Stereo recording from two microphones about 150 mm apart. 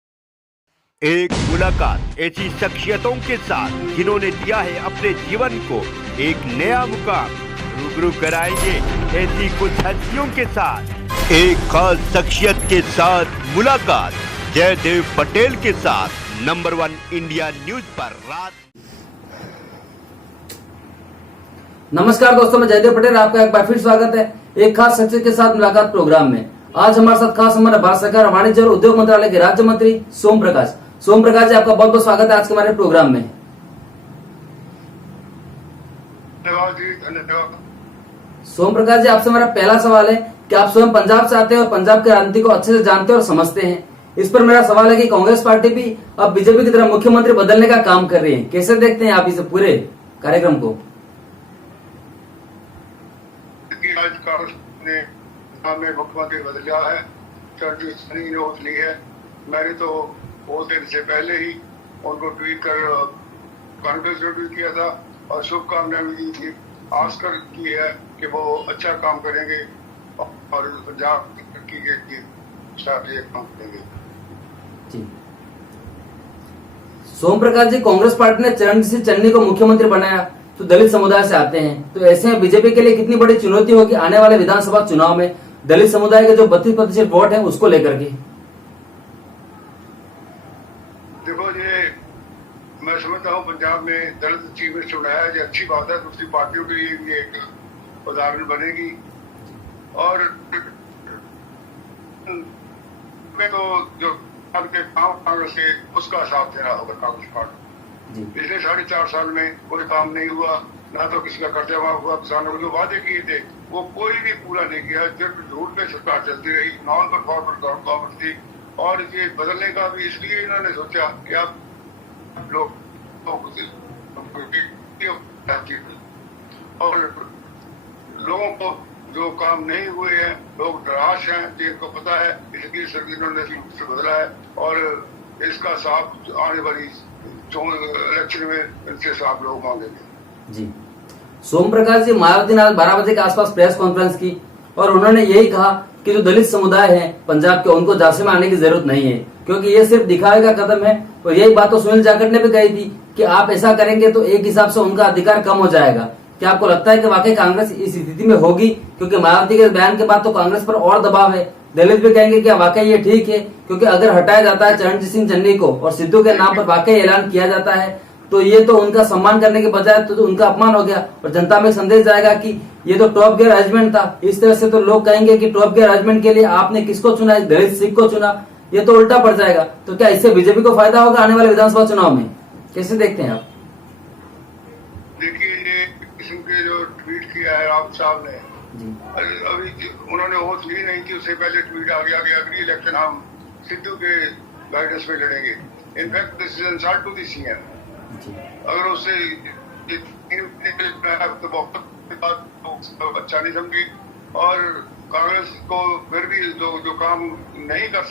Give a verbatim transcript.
एक मुलाकात ऐसी शख्सियतों के साथ जिन्होंने दिया है अपने जीवन को एक नया मुकाम। रूबरू कराएंगे ऐसी कुछ हस्तियों के साथ। एक खास शख्सियत के साथ मुलाकात जयदेव पटेल के साथ नंबर वन इंडिया न्यूज पर रात। नमस्कार दोस्तों, मैं जयदेव पटेल, आपका एक बार फिर स्वागत है एक खास शख्सियत के साथ मुलाकात प्रोग्राम में। आज हमारे साथ खास हमारे भारत सरकार वाणिज्य और उद्योग मंत्रालय के राज्य मंत्री सोम प्रकाश सोम प्रकाश जी, आपका बहुत बहुत स्वागत है आज के हमारे प्रोग्राम में। धन्यवाद जी, धन्यवाद। सोम प्रकाश जी, आपसे हमारा पहला सवाल है कि आप स्वयं पंजाब से आते हैं और पंजाब की राजनीति को अच्छे से जानते हैं और समझते हैं। इस पर मेरा सवाल है कि कांग्रेस पार्टी भी अब बीजेपी की तरह मुख्यमंत्री बदलने का काम कर रही है, कैसे देखते हैं आप इस पूरे कार्यक्रम को? आज कांग्रेस ने मुख्यमंत्री बदला है, न्यूज ली है। मैंने तो बहुत दिन से पहले ही उनको ट्वीट कर कॉन्ग्रेस ट्वीट किया था और शुभकामनाएं भी दी थी, आस कर की है कि वो अच्छा काम करेंगे और पंजाब की काम करेंगे। जी सोम प्रकाश जी, कांग्रेस पार्टी ने चरण सिंह चन्नी को मुख्यमंत्री बनाया तो दलित समुदाय से आते हैं, तो ऐसे में बीजेपी के लिए कितनी बड़ी चुनौती होगी आने वाले विधानसभा चुनाव में दलित समुदाय के जो बत्तीस प्रतिशत वोट है उसको लेकर के? देखो, ये मैं समझता हूँ पंजाब में दलित चीफ मिनिस्टर बनाया है, ये अच्छी बात है। दूसरी पार्टियों के लिए भी एक उदाहरण बनेगी। और मैं तो जो के काम कांग्रेस के उसका हिसाब देना होगा कांग्रेस पार्टी। पिछले साढ़े चार साल में कोई काम नहीं हुआ, ना तो किसी का कर्जा माफ हुआ। किसानों जो वादे किए थे वो कोई भी पूरा नहीं किया, सिर्फ झूठ पे सरकार चलती रही, नॉन परफॉर्मर गवर्नमेंट थी। और ये बदलने का भी इसलिए इन्होंने सोचा कि आप लोग और लोगों को जो काम नहीं हुए हैं, लोग निराश हैं, जिनको पता है, इसलिए इन्होंने बदला है और इसका साफ आने वाली इलेक्शन में इनसे साफ लोग मांगेंगे। जी सोम प्रकाश जी, मायावती ने आज बारह बजे के आसपास प्रेस कॉन्फ्रेंस की और उन्होंने यही कहा कि जो दलित समुदाय है पंजाब के, उनको झांसे में आने की जरूरत नहीं है क्योंकि ये सिर्फ दिखावे का कदम है। और यही बात तो सुनील जाखड़ ने भी कही थी कि आप ऐसा करेंगे तो एक हिसाब से उनका अधिकार कम हो जाएगा। क्या आपको लगता है कि वाकई कांग्रेस इस स्थिति में होगी? क्योंकि मायावती के बयान के बाद तो कांग्रेस पर और दबाव है, दलित भी कहेंगे कि वाकई ये ठीक है, क्योंकि अगर हटाया जाता है चरण सिंह चन्नी को और सिद्धू के नाम पर वाकई ऐलान किया जाता है तो ये तो उनका सम्मान करने के बजाय तो, तो उनका अपमान हो गया और जनता में संदेश जाएगा कि ये तो टॉप गियर अरेंजमेंट था। इस तरह से तो लोग कहेंगे कि टॉप गियर अरेंजमेंट के लिए आपने किसको चुना, दलित सिख को चुना, ये तो उल्टा पड़ जाएगा। तो क्या इससे बीजेपी को फायदा होगा आने वाले विधानसभा चुनाव में? कैसे देखते हैं आप? देखिए, ये किस्म के जो ट्वीट किया है राम साहब ने, अभी उन्होंने वोट ली नहीं थी, उससे पहले ट्वीट आ गया कि अगली इलेक्शन हम सिद्धू के गाइडेंस में लड़ेंगे। In fact this is insult to the CM. अगर उससे तो बहुत अच्छा नहीं समझी और कांग्रेस को फिर भी जो जो काम नहीं कर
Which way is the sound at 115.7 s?
65° left (ahead or behind).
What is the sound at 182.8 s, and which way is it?
Speech, centre (ahead or behind).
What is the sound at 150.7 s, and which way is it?
Speech, centre (ahead or behind).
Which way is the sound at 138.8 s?
60° left (ahead or behind).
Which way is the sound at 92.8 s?
60° left (ahead or behind).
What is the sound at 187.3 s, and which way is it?
Speech, 60° left (ahead or behind).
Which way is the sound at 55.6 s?
60° left (ahead or behind).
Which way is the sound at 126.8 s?
60° left (ahead or behind).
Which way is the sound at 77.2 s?
Centre (ahead or behind).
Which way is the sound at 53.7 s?
60° left (ahead or behind).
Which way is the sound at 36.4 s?
60° left (ahead or behind).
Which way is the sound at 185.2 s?
60° left (ahead or behind).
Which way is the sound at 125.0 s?
60° left (ahead or behind).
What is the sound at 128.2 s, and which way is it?
A man's voice, 60° left (ahead or behind).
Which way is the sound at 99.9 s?
60° left (ahead or behind).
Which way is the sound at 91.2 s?
60° left (ahead or behind).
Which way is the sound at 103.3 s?
60° left (ahead or behind).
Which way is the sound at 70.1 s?
60° left (ahead or behind).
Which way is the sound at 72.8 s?
60° left (ahead or behind).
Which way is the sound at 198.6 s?
60° left (ahead or behind).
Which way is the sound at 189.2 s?
60° left (ahead or behind).